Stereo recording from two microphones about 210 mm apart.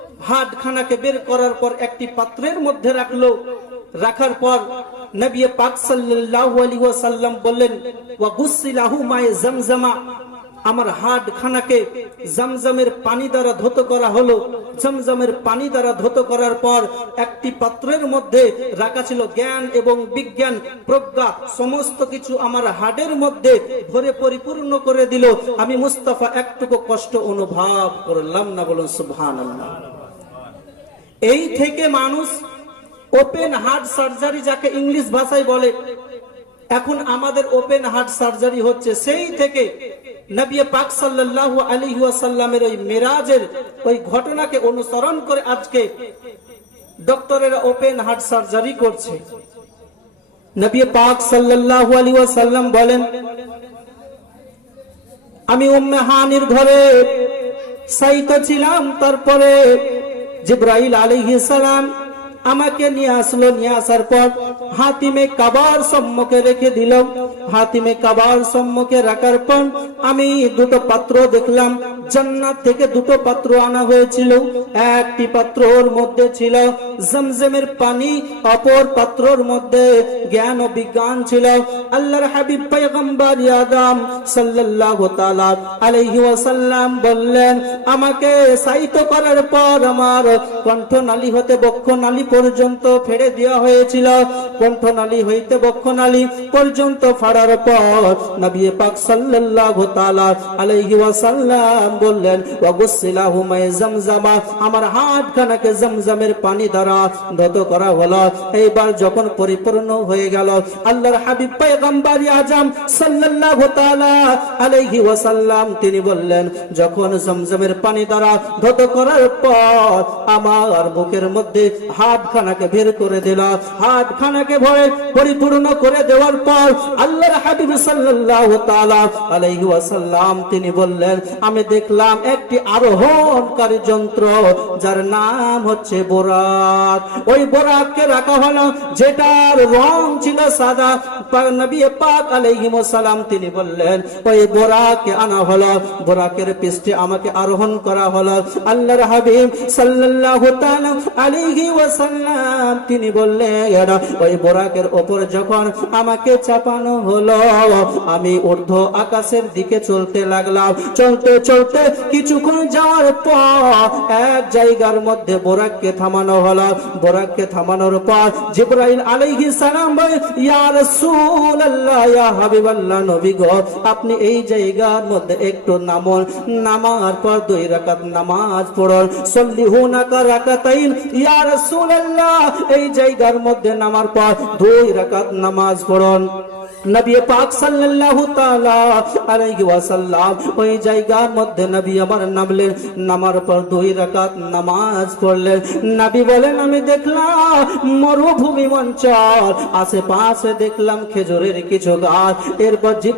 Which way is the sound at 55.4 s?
60° left (ahead or behind).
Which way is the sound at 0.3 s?
60° left (ahead or behind).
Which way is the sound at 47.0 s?
55° left (ahead or behind).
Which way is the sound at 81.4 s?
50° left (ahead or behind).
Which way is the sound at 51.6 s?
60° left (ahead or behind).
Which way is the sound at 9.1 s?
50° left (ahead or behind).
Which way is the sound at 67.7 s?
70° left (ahead or behind).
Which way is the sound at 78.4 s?
55° left (ahead or behind).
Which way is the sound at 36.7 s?
55° left (ahead or behind).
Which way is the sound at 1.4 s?
50° left (ahead or behind).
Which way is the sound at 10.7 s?
60° left (ahead or behind).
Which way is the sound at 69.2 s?
50° left (ahead or behind).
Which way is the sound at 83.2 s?
45° left (ahead or behind).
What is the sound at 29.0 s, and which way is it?
A man's voice, 55° left (ahead or behind).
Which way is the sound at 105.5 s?
60° left (ahead or behind).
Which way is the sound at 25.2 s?
55° left (ahead or behind).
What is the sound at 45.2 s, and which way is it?
A woman's voice, 55° left (ahead or behind).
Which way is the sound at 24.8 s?
65° left (ahead or behind).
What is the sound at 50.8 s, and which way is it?
A man's voice, 45° left (ahead or behind).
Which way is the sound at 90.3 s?
50° left (ahead or behind).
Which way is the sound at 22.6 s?
60° left (ahead or behind).